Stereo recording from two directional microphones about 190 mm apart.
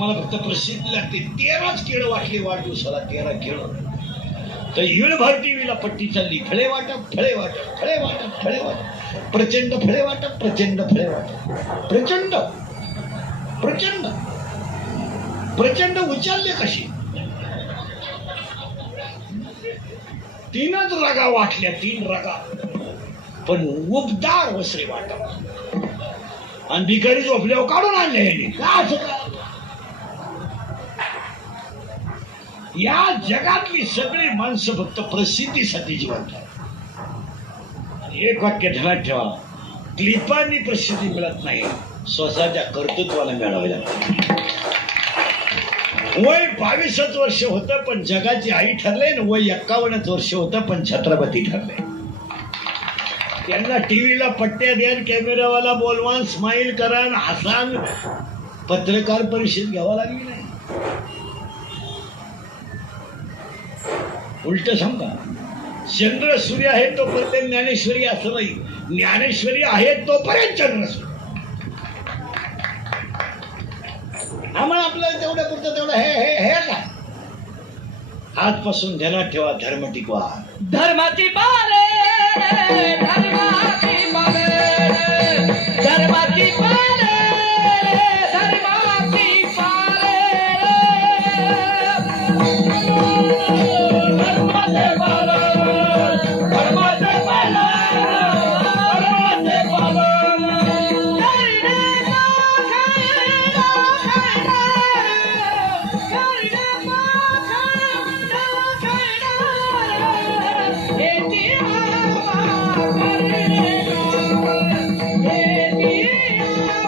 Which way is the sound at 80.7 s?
30° left (ahead or behind).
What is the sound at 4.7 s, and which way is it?
A man's voice, 30° left (ahead or behind).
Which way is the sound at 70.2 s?
30° left (ahead or behind).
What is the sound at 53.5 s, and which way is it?
A man's voice, 30° left (ahead or behind).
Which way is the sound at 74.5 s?
30° left (ahead or behind).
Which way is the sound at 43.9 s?
30° left (ahead or behind).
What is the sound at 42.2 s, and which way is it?
Speech, 30° left (ahead or behind).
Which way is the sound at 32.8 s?
30° left (ahead or behind).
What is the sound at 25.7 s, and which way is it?
Music, 30° left (ahead or behind).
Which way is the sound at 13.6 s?
30° left (ahead or behind).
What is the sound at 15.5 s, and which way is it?
A man's voice, 30° left (ahead or behind).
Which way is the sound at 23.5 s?
30° left (ahead or behind).